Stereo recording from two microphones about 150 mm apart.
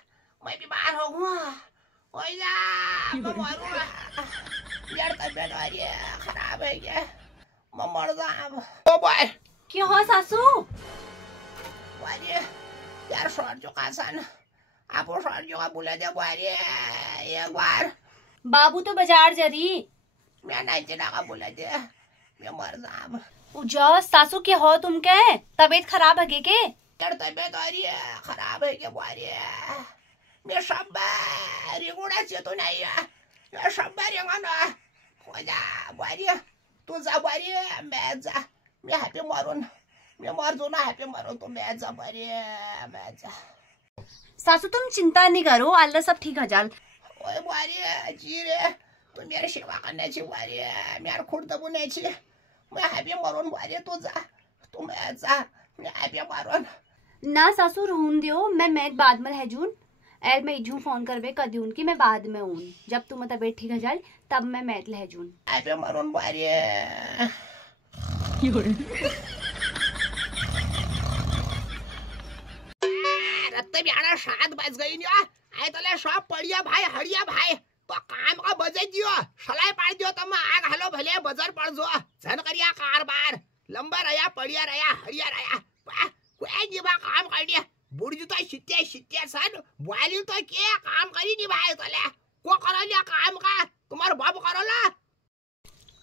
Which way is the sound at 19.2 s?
10° right (ahead or behind).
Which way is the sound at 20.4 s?
20° right (ahead or behind).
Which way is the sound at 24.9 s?
5° right (ahead or behind).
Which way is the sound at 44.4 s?
15° left (ahead or behind).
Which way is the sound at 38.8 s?
20° right (ahead or behind).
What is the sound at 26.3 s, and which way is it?
A woman's voice, 15° right (ahead or behind).